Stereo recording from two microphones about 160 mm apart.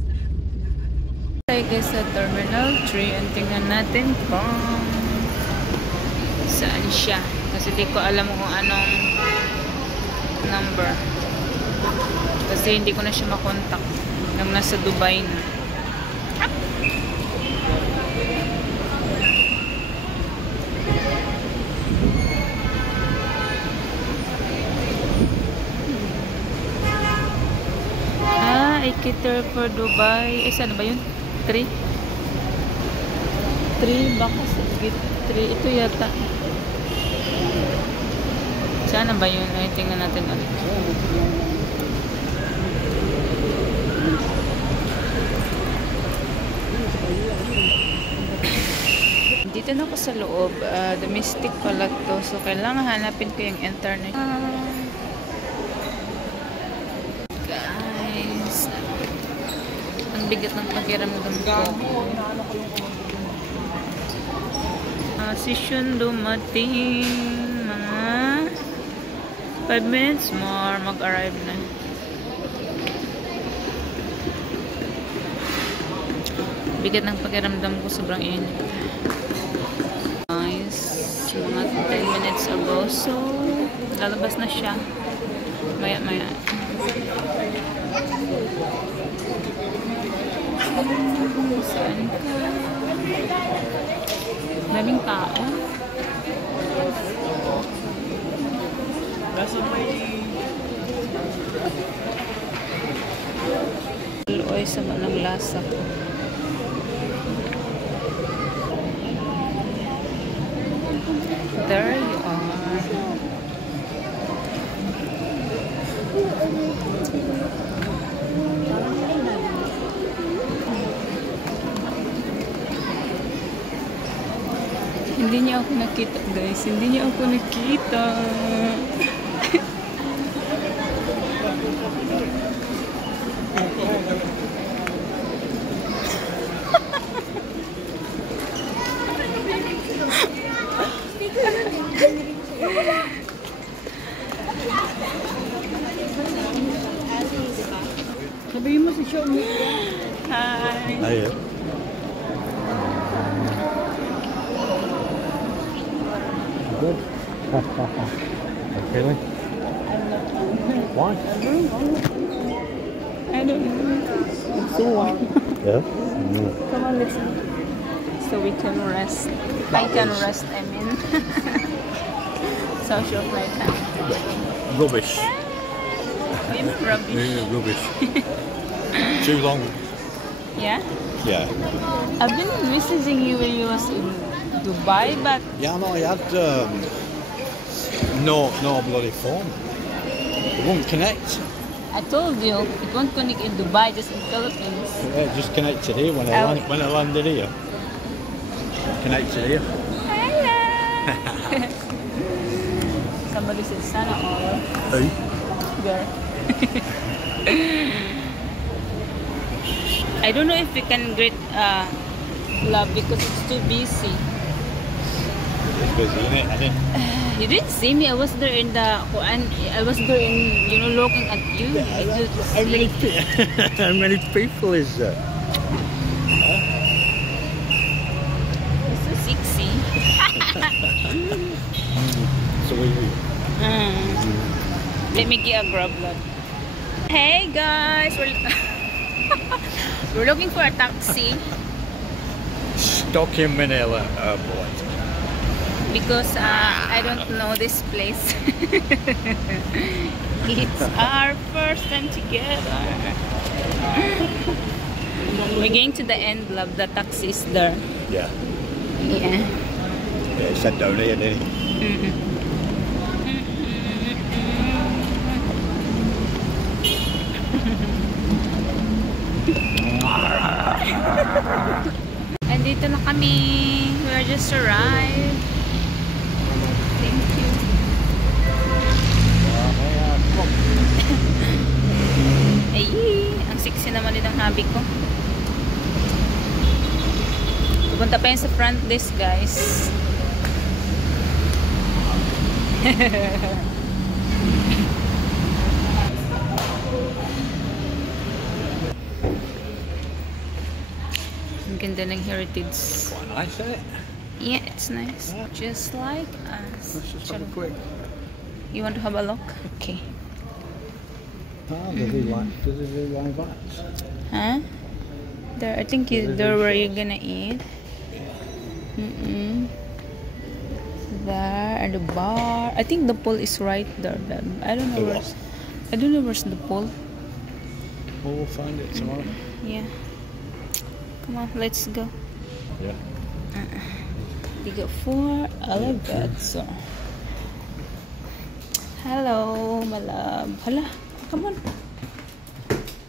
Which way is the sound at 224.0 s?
15° left (ahead or behind).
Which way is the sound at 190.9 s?
55° left (ahead or behind).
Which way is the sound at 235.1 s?
Centre (ahead or behind).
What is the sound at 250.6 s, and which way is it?
Speech, 5° left (ahead or behind).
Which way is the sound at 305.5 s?
5° right (ahead or behind).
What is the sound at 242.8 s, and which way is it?
Speech, 10° right (ahead or behind).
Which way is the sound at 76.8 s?
5° left (ahead or behind).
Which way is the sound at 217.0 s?
10° left (ahead or behind).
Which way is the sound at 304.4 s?
5° left (ahead or behind).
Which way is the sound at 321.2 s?
20° left (ahead or behind).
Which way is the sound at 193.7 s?
15° left (ahead or behind).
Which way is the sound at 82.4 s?
Centre (ahead or behind).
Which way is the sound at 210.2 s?
5° left (ahead or behind).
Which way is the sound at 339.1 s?
10° left (ahead or behind).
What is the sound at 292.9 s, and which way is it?
Speech, 10° right (ahead or behind).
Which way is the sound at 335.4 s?
40° left (ahead or behind).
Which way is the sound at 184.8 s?
15° left (ahead or behind).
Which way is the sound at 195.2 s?
40° left (ahead or behind).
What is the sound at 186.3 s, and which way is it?
A man's voice, 50° left (ahead or behind).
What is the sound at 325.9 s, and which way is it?
Speech, 15° left (ahead or behind).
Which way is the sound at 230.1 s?
5° left (ahead or behind).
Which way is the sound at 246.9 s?
20° left (ahead or behind).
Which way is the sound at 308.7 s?
5° left (ahead or behind).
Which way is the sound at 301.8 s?
5° left (ahead or behind).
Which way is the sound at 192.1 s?
20° left (ahead or behind).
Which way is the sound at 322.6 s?
5° left (ahead or behind).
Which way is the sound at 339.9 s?
30° left (ahead or behind).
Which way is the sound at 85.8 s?
10° left (ahead or behind).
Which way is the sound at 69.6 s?
5° left (ahead or behind).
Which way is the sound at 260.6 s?
25° right (ahead or behind).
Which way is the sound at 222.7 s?
40° left (ahead or behind).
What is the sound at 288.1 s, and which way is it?
Speech, 20° left (ahead or behind).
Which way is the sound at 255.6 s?
25° left (ahead or behind).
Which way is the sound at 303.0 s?
35° left (ahead or behind).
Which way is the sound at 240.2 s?
15° left (ahead or behind).